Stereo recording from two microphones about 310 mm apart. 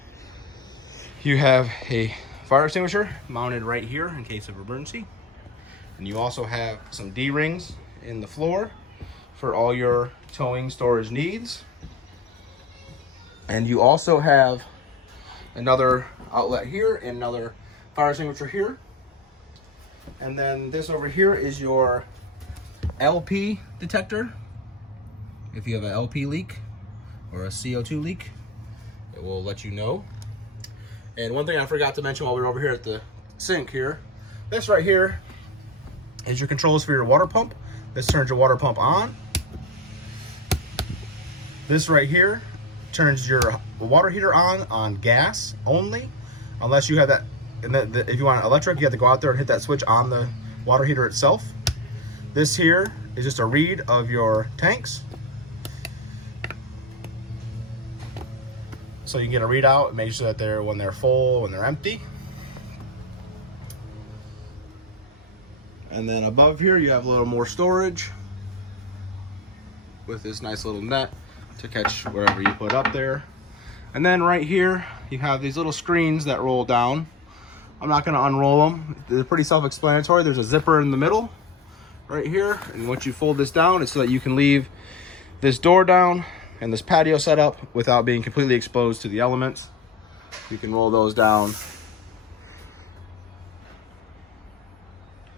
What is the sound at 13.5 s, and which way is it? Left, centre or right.
Speech, centre.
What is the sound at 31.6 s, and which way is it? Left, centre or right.
Speech, centre.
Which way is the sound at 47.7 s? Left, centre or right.
Centre.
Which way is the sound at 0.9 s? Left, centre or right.
Centre.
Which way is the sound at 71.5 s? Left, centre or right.
Centre.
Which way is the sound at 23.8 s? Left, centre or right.
Centre.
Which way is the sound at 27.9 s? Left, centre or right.
Centre.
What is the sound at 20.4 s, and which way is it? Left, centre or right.
Speech, centre.